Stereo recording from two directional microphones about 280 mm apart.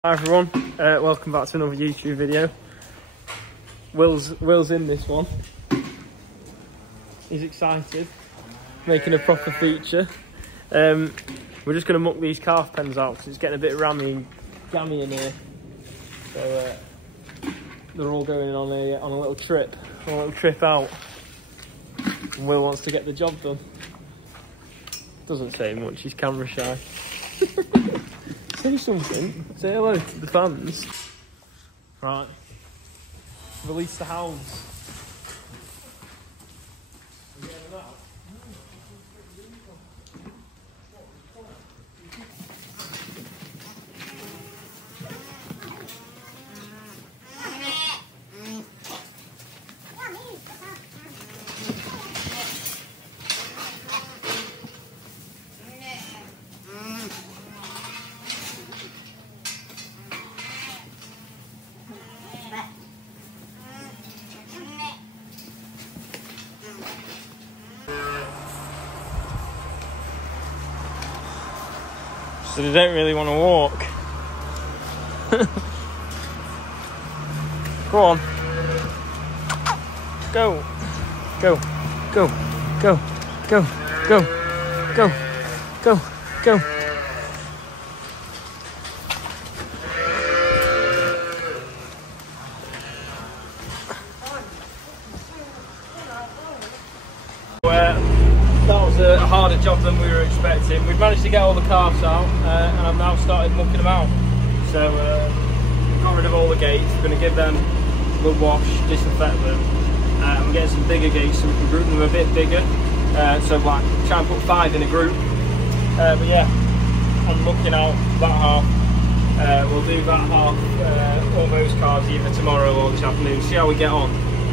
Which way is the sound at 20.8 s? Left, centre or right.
Centre.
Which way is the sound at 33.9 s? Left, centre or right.
Centre.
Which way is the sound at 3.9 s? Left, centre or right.
Centre.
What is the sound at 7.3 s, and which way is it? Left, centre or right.
Speech, right.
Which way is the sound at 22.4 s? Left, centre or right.
Centre.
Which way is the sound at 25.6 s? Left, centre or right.
Centre.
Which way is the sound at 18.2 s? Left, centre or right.
Centre.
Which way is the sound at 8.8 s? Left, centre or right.
Centre.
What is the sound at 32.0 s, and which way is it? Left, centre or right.
Speech, centre.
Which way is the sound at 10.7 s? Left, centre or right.
Centre.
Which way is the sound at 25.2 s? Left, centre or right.
Centre.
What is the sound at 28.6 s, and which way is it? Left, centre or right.
Speech, right.